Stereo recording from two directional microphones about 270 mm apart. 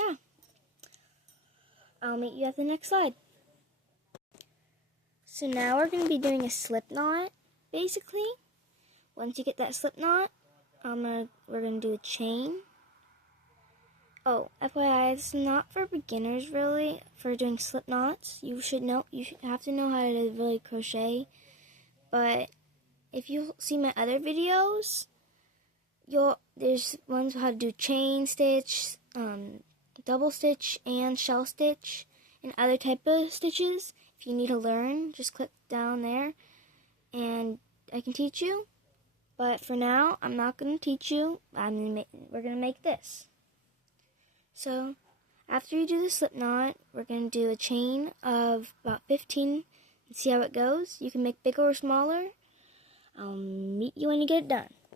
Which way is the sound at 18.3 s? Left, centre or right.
Right.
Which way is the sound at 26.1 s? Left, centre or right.
Right.